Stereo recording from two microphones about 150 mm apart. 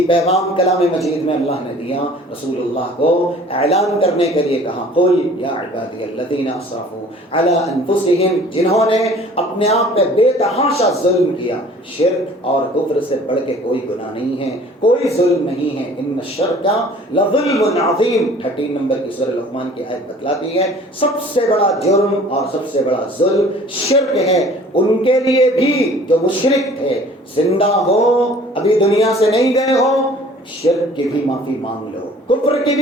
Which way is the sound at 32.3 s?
40° left (ahead or behind).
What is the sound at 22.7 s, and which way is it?
A man's voice, 45° left (ahead or behind).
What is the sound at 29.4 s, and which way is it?
Music, 20° left (ahead or behind).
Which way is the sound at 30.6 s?
35° left (ahead or behind).